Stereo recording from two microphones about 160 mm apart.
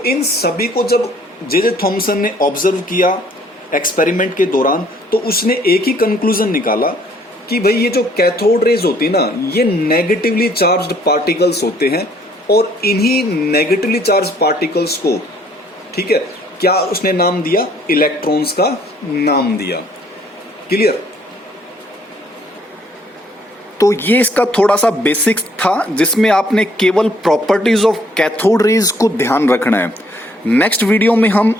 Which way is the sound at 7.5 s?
80° left.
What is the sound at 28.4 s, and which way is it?
Speech, 20° left (ahead or behind).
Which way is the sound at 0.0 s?
80° left.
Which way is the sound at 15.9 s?
80° left.